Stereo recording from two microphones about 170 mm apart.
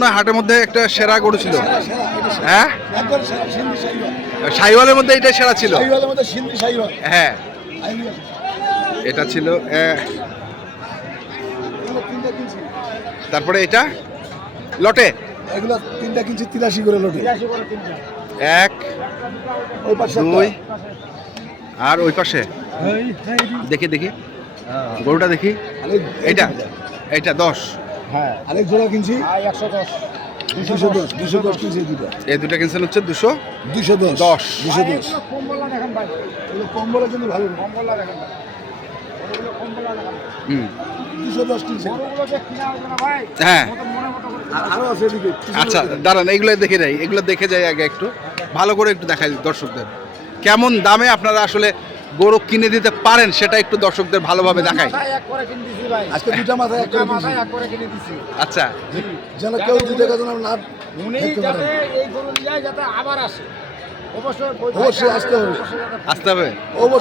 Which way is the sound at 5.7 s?
35° right (ahead or behind).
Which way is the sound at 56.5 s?
25° right (ahead or behind).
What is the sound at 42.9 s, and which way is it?
Speech, centre (ahead or behind).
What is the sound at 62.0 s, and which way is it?
Speech, 40° right (ahead or behind).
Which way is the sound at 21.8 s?
5° left (ahead or behind).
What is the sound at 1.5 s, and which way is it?
Speech, 60° right (ahead or behind).